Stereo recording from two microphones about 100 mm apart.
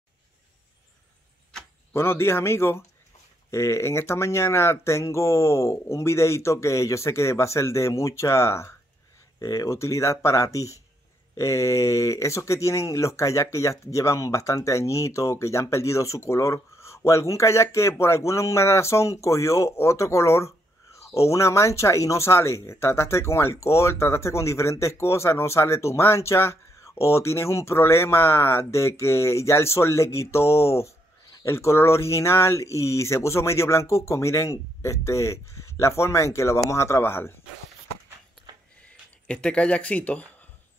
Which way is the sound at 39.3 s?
10° left (ahead or behind).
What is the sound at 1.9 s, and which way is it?
Speech, 25° left (ahead or behind).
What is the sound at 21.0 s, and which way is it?
Speech, 30° left (ahead or behind).